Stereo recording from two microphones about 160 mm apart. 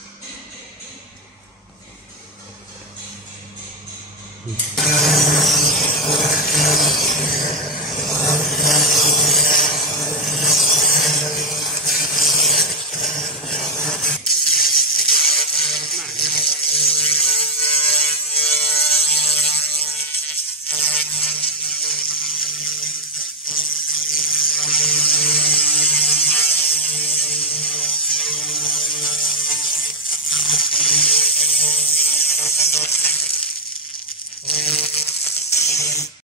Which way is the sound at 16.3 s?
35° left (ahead or behind).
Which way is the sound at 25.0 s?
35° left (ahead or behind).